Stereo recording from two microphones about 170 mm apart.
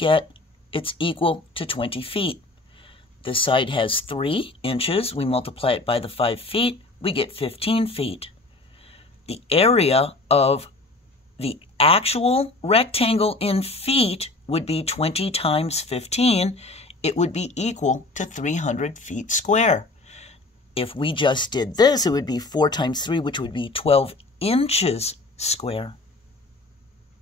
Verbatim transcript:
get it's equal to twenty feet. This side has three inches. We multiply it by the five feet. We get fifteen feet. The area of the actual rectangle in feet would be twenty times fifteen. It would be equal to three hundred feet square. If we just did this, it would be four times three, which would be twelve inches square.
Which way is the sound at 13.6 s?
35° left (ahead or behind).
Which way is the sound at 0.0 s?
30° left (ahead or behind).